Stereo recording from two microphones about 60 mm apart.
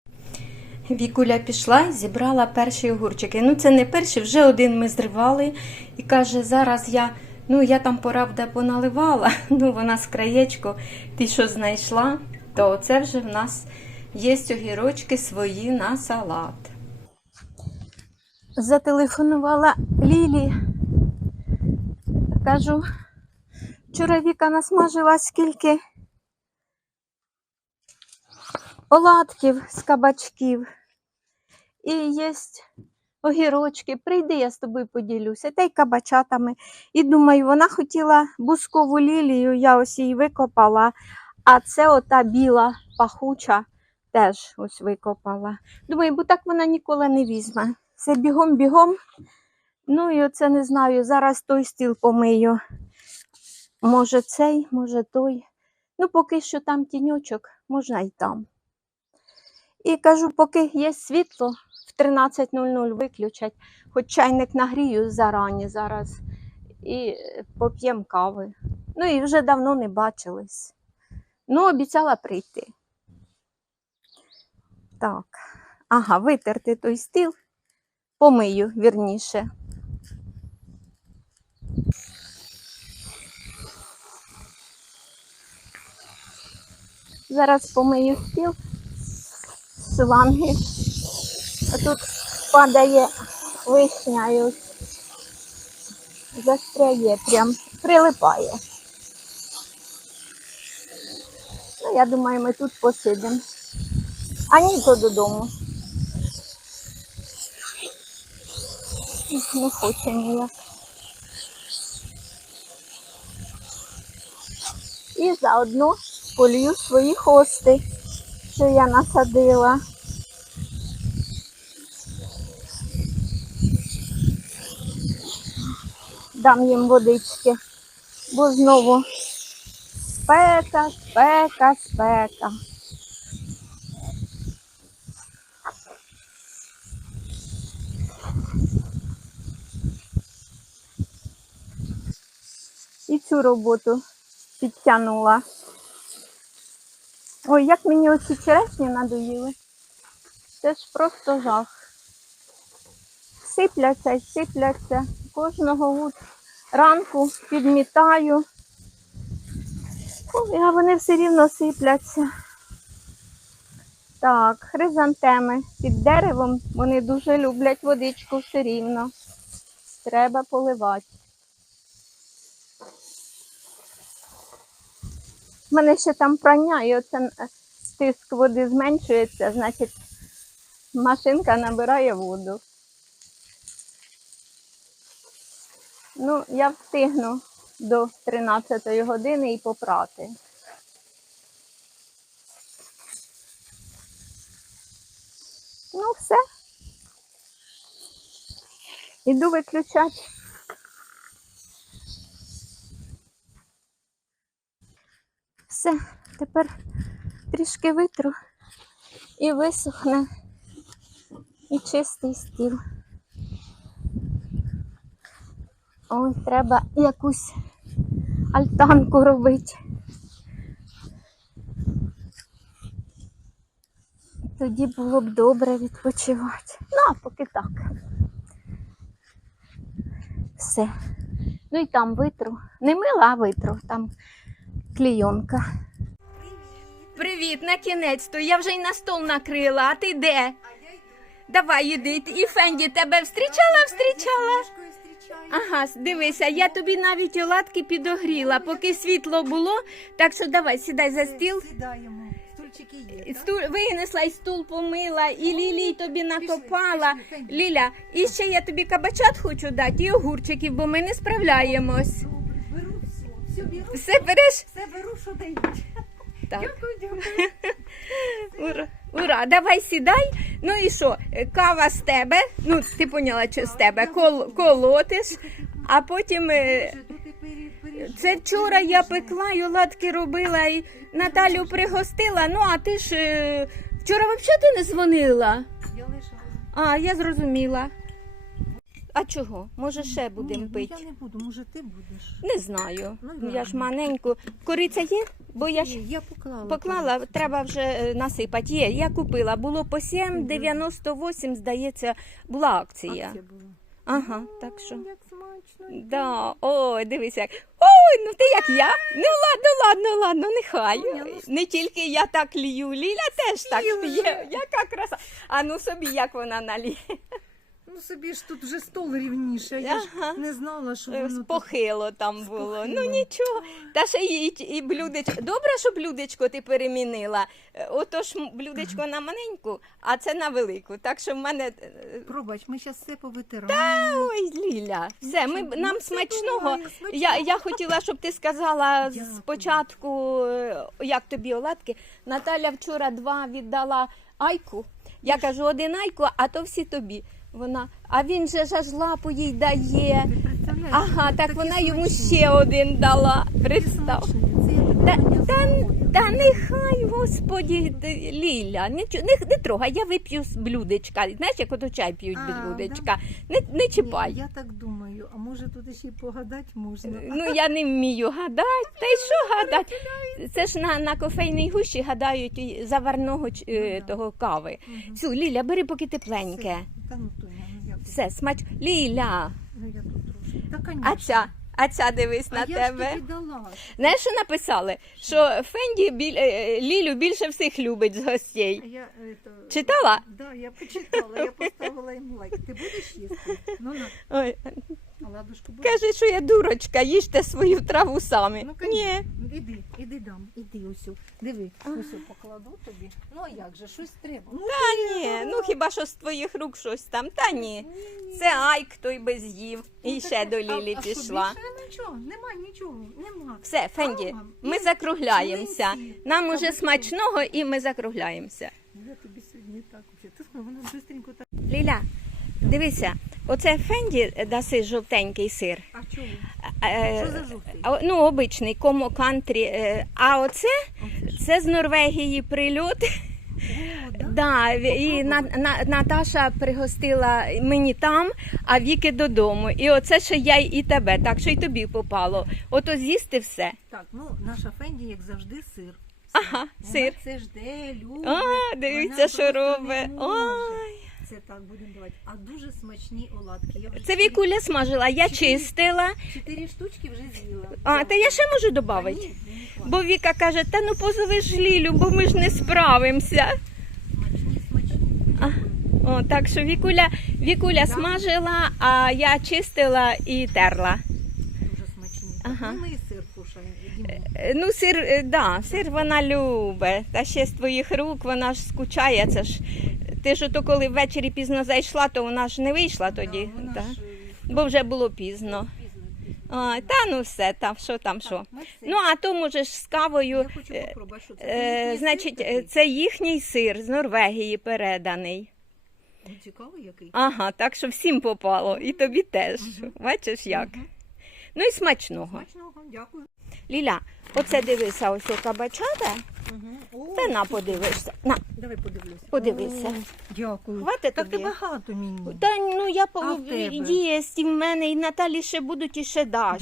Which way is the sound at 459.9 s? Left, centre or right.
Right.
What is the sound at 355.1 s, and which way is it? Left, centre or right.
Speech, right.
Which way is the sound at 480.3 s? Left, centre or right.
Right.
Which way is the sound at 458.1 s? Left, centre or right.
Centre.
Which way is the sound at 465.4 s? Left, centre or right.
Right.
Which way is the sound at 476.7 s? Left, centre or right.
Centre.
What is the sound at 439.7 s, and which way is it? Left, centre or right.
Speech, centre.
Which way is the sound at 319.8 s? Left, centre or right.
Centre.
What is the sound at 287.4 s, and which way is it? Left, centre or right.
Speech, right.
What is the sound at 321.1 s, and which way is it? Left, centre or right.
Speech, centre.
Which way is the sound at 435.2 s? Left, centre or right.
Right.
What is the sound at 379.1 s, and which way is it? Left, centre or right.
Speech, right.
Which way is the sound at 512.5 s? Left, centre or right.
Left.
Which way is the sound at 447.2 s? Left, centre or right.
Centre.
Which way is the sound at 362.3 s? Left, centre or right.
Right.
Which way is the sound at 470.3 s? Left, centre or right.
Centre.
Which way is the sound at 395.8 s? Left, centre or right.
Right.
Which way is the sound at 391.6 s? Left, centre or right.
Centre.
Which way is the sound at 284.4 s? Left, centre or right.
Right.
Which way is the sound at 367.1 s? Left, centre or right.
Right.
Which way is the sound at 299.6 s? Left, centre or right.
Right.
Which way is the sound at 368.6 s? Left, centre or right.
Right.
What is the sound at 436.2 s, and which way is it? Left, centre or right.
Speech, right.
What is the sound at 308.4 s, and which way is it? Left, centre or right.
Speech, right.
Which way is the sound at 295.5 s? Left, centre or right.
Left.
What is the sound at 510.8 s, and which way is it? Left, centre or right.
Speech, centre.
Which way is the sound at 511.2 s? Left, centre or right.
Centre.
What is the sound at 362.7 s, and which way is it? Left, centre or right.
A woman's voice, right.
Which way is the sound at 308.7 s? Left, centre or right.
Right.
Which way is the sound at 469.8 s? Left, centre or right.
Centre.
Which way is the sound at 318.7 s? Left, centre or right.
Right.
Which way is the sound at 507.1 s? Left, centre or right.
Right.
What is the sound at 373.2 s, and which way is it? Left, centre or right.
A woman's voice, right.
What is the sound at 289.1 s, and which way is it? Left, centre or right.
Speech, centre.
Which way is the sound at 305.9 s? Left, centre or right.
Right.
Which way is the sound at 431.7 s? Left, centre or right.
Centre.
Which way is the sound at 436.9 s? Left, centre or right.
Right.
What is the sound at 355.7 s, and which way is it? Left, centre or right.
A woman's voice, right.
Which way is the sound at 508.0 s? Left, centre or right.
Right.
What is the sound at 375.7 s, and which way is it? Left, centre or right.
Speech, centre.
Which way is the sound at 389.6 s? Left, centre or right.
Right.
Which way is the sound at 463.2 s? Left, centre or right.
Centre.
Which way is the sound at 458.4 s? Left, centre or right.
Centre.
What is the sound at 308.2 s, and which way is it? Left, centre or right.
Speech, right.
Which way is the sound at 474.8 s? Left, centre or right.
Right.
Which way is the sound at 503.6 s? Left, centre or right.
Centre.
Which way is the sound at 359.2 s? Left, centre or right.
Right.